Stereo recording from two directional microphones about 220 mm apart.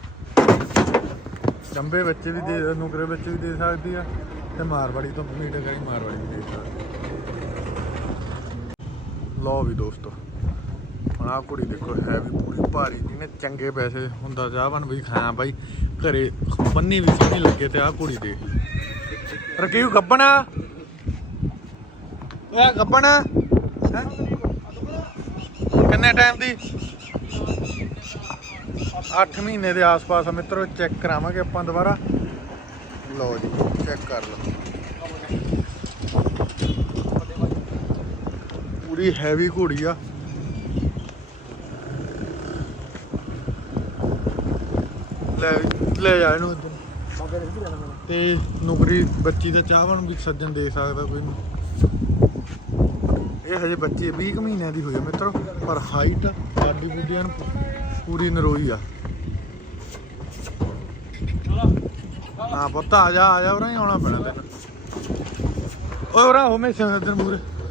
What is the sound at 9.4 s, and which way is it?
Speech, 10° left (ahead or behind).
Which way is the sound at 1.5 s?
20° left (ahead or behind).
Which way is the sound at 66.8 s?
20° left (ahead or behind).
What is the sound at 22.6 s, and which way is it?
Speech, 20° left (ahead or behind).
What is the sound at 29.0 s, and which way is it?
Speech, 5° left (ahead or behind).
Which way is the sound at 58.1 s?
20° left (ahead or behind).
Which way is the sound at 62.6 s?
15° left (ahead or behind).